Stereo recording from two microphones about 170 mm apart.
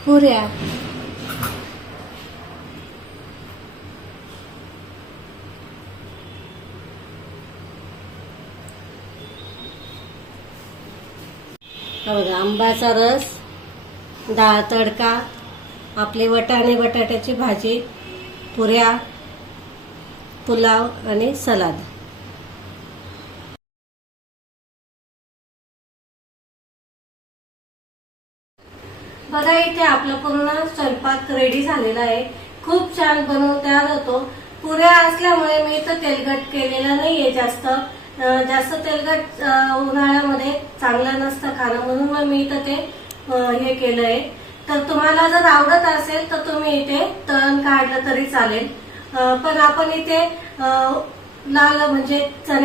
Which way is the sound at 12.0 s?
40° right (ahead or behind).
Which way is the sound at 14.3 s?
40° right (ahead or behind).